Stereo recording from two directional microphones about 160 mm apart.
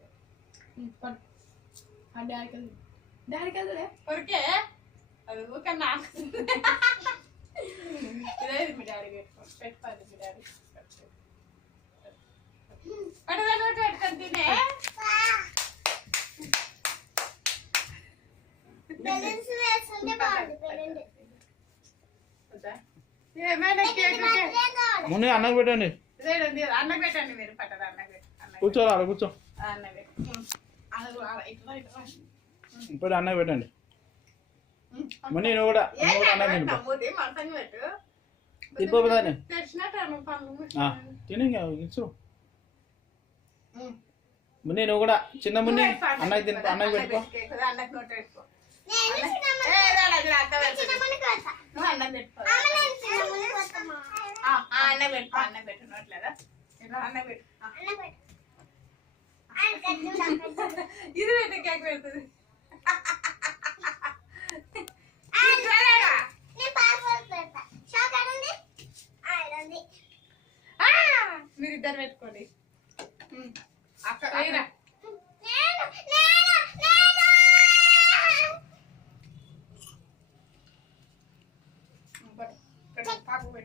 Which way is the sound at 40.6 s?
15° left (ahead or behind).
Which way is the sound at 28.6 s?
5° right (ahead or behind).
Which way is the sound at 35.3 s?
10° left (ahead or behind).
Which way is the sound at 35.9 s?
15° right (ahead or behind).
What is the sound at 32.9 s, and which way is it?
Speech, 5° left (ahead or behind).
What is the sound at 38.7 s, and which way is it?
Speech, 10° left (ahead or behind).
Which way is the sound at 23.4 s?
Centre (ahead or behind).